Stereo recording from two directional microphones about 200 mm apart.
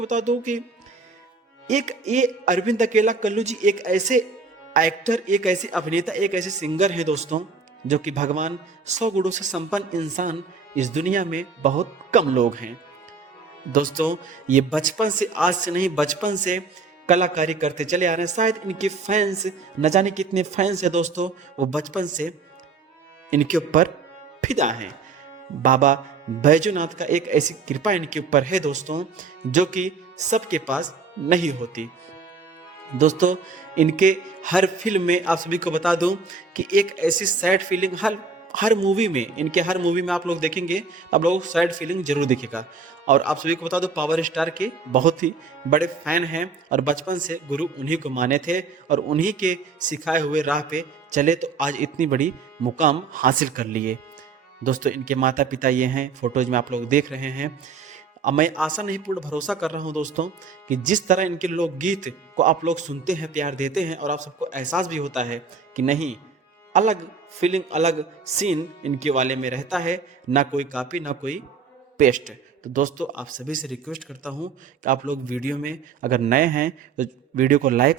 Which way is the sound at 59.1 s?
40° right (ahead or behind).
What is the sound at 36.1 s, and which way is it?
A man's voice, 45° right (ahead or behind).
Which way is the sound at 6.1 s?
40° right (ahead or behind).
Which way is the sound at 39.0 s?
35° right (ahead or behind).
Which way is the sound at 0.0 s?
35° right (ahead or behind).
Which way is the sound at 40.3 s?
40° right (ahead or behind).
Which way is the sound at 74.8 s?
40° right (ahead or behind).